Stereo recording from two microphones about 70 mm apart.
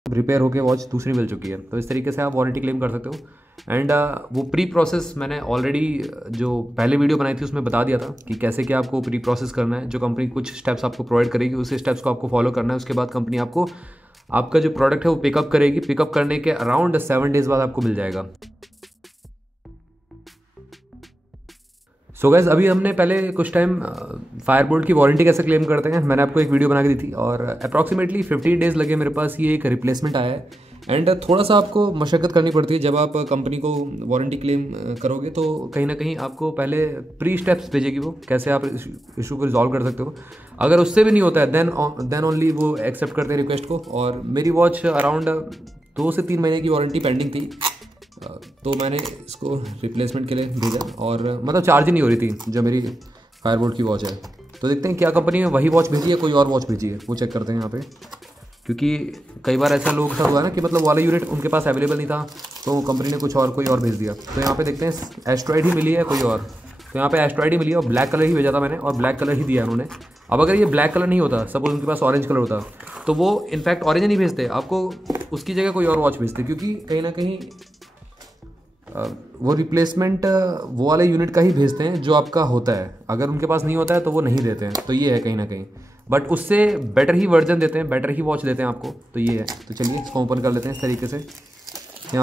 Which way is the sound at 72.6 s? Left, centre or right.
Centre.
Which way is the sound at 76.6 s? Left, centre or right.
Right.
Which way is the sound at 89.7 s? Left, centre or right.
Right.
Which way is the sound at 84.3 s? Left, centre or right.
Right.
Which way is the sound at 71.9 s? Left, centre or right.
Right.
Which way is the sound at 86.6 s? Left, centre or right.
Centre.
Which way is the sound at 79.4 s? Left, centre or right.
Right.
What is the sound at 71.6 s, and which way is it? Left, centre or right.
Speech, centre.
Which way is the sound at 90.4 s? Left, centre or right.
Right.